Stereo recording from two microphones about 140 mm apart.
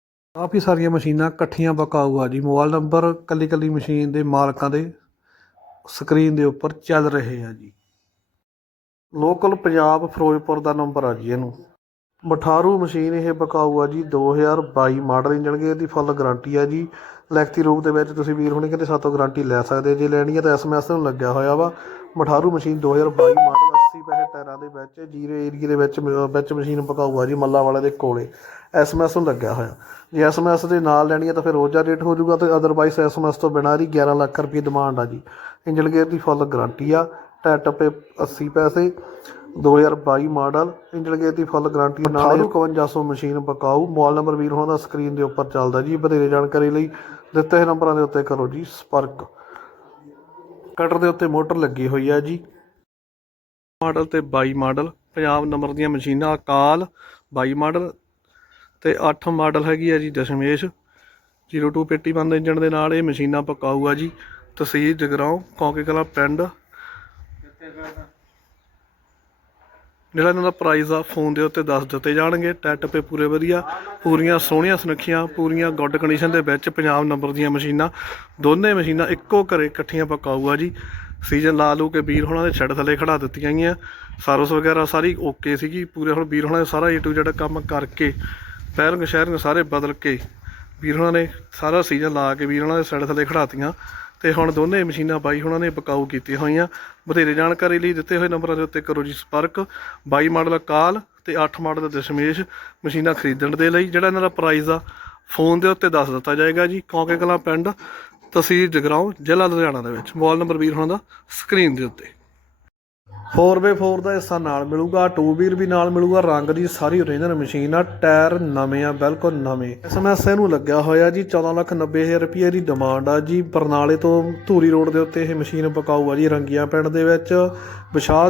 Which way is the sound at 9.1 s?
5° left (ahead or behind).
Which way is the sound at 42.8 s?
Centre (ahead or behind).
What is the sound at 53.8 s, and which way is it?
A man's voice, 5° right (ahead or behind).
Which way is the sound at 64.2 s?
5° right (ahead or behind).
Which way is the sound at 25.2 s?
5° right (ahead or behind).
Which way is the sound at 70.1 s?
5° right (ahead or behind).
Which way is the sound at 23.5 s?
10° right (ahead or behind).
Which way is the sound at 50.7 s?
5° left (ahead or behind).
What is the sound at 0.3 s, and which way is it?
Speech, 10° left (ahead or behind).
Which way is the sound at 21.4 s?
Centre (ahead or behind).